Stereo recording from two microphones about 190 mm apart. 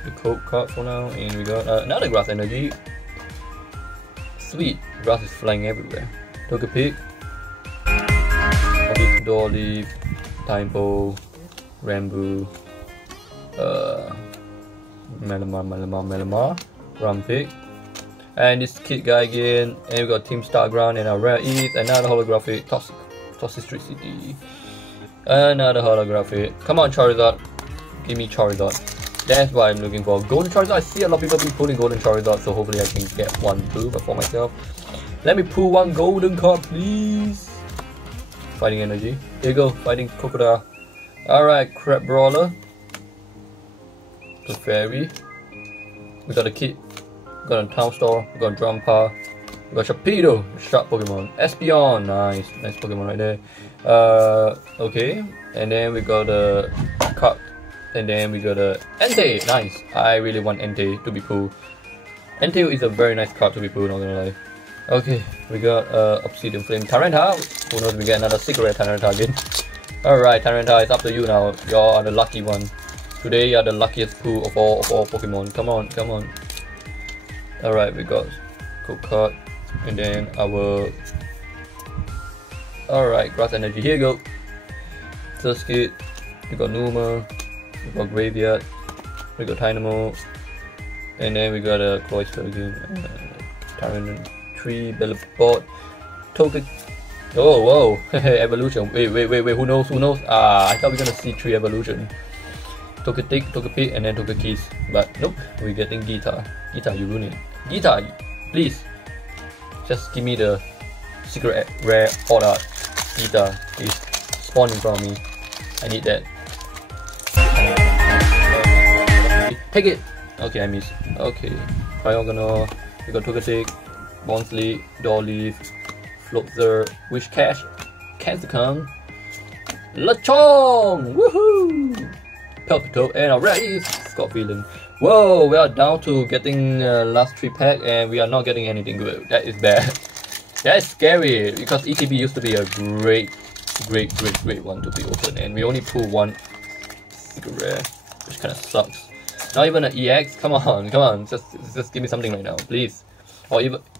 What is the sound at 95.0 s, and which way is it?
Speech, 10° left (ahead or behind).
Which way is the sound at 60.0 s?
20° left (ahead or behind).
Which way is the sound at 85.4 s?
10° left (ahead or behind).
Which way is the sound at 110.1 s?
5° left (ahead or behind).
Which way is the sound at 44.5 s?
10° left (ahead or behind).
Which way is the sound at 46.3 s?
15° left (ahead or behind).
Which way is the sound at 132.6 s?
10° left (ahead or behind).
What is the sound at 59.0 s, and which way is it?
Speech, centre (ahead or behind).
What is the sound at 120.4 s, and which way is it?
Speech, 5° left (ahead or behind).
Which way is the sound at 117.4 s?
Centre (ahead or behind).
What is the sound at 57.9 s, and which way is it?
Speech, 15° left (ahead or behind).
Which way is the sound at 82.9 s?
5° left (ahead or behind).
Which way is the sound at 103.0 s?
5° left (ahead or behind).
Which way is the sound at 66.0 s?
5° left (ahead or behind).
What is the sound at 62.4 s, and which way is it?
Speech, 10° left (ahead or behind).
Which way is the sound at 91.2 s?
5° left (ahead or behind).